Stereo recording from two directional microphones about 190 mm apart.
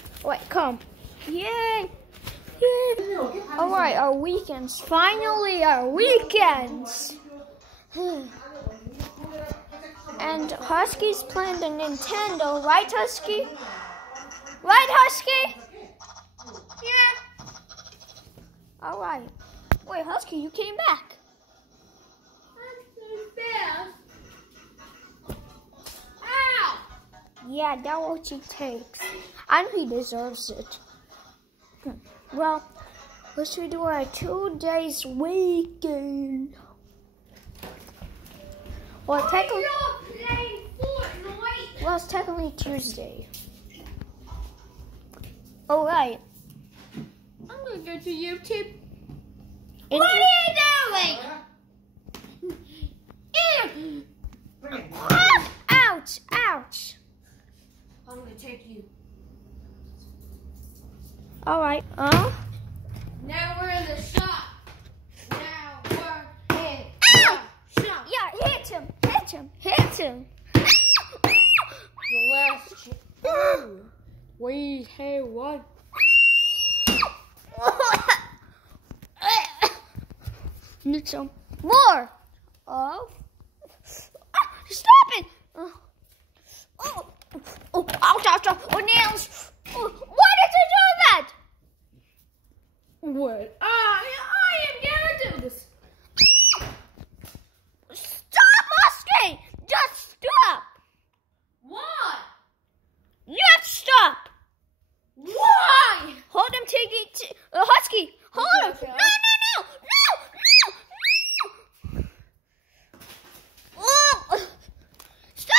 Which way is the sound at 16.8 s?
40° left (ahead or behind).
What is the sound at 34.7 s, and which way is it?
A woman's voice, 5° right (ahead or behind).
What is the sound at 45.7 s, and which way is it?
Speech, centre (ahead or behind).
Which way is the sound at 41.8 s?
15° right (ahead or behind).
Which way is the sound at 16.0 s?
15° left (ahead or behind).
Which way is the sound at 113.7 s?
20° right (ahead or behind).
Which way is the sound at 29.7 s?
15° right (ahead or behind).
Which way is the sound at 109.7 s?
10° right (ahead or behind).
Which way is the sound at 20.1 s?
20° right (ahead or behind).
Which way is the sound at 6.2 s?
5° right (ahead or behind).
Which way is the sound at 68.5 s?
20° left (ahead or behind).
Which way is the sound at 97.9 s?
10° right (ahead or behind).